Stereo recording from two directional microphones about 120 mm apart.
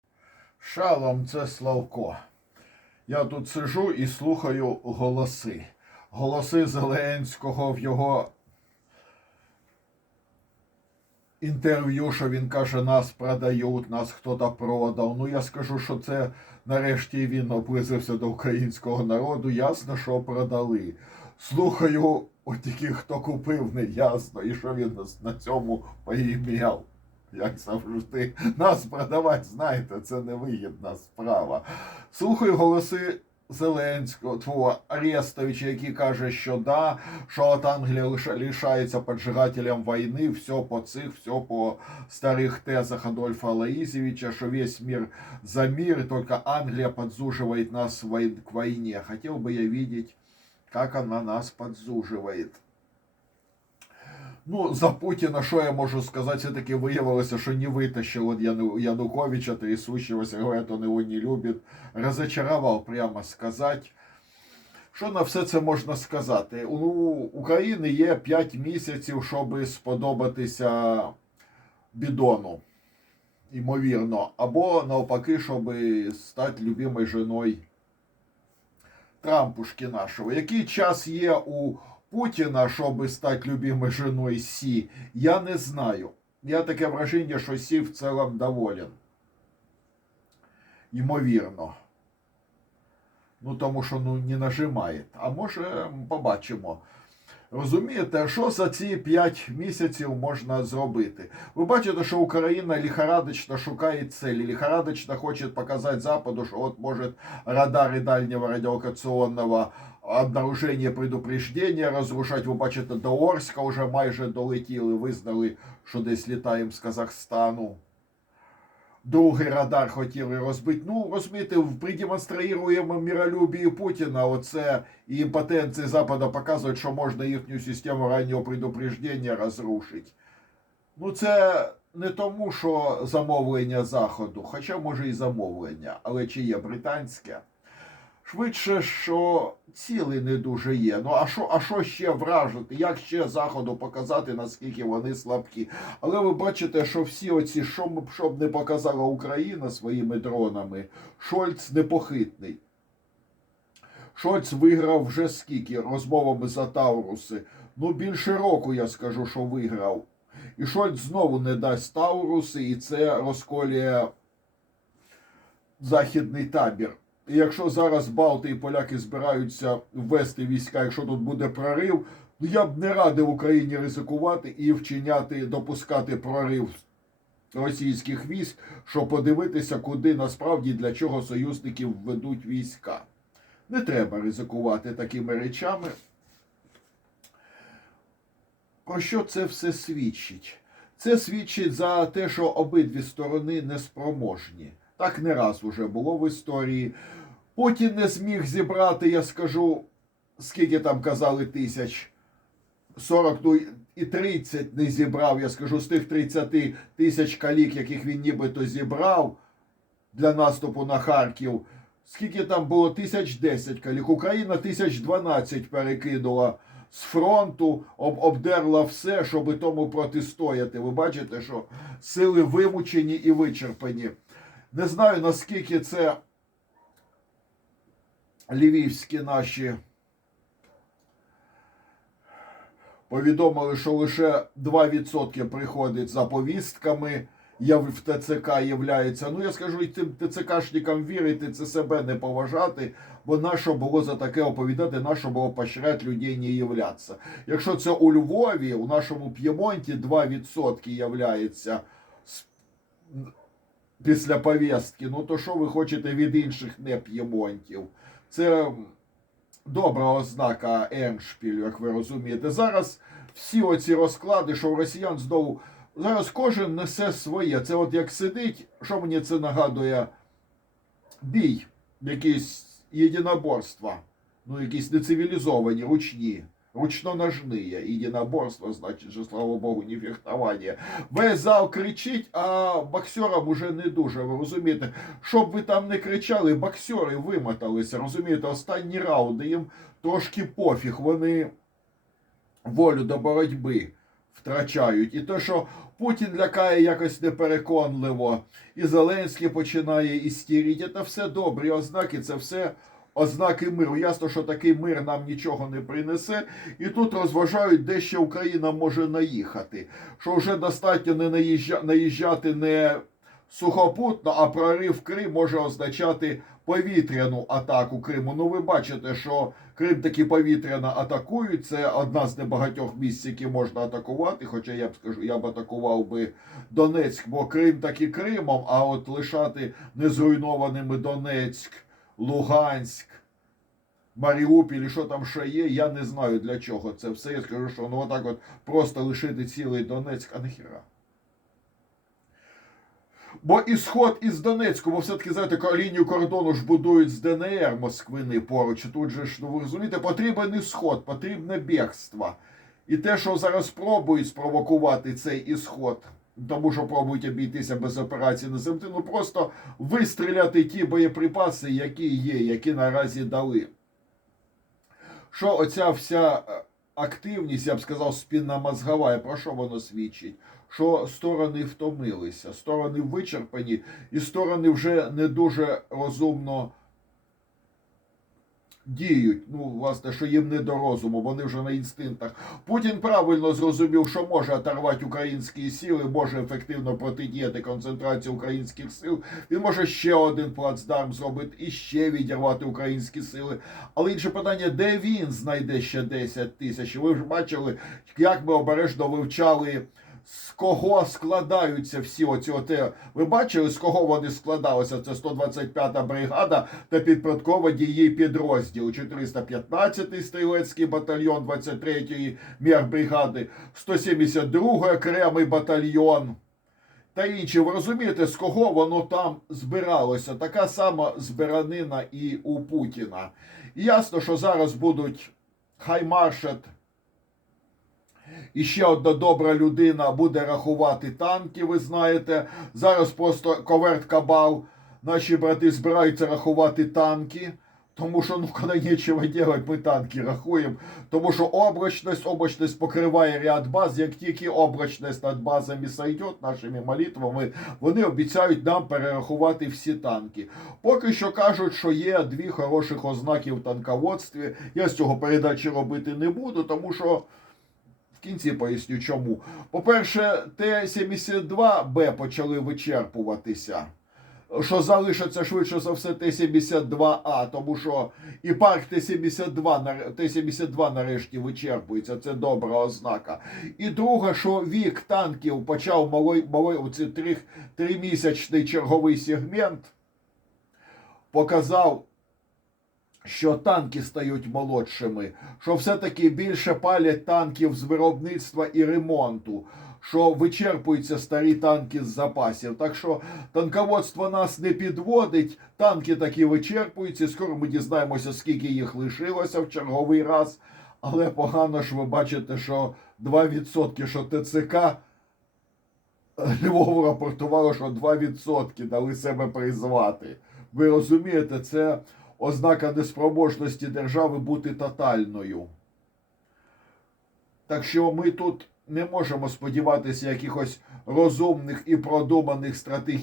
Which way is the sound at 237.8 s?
35° left (ahead or behind).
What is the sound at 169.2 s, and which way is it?
Speech, 40° left (ahead or behind).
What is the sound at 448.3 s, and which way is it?
Speech, 40° left (ahead or behind).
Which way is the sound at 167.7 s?
35° left (ahead or behind).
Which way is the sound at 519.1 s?
40° left (ahead or behind).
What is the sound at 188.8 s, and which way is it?
Speech, 40° left (ahead or behind).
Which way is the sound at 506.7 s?
45° left (ahead or behind).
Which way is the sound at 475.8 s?
40° left (ahead or behind).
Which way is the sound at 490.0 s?
40° left (ahead or behind).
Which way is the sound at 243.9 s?
35° left (ahead or behind).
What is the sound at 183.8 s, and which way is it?
Speech, 40° left (ahead or behind).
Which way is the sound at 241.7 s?
35° left (ahead or behind).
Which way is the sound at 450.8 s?
40° left (ahead or behind).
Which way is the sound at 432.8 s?
40° left (ahead or behind).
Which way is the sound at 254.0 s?
40° left (ahead or behind).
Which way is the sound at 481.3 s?
40° left (ahead or behind).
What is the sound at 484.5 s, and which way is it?
Speech, 40° left (ahead or behind).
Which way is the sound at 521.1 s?
45° left (ahead or behind).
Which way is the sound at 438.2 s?
40° left (ahead or behind).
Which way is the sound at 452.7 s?
40° left (ahead or behind).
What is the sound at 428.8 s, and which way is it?
Speech, 50° left (ahead or behind).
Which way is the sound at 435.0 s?
40° left (ahead or behind).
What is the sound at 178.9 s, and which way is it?
Speech, 40° left (ahead or behind).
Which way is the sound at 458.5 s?
40° left (ahead or behind).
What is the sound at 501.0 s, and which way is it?
Speech, 40° left (ahead or behind).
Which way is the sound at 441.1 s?
40° left (ahead or behind).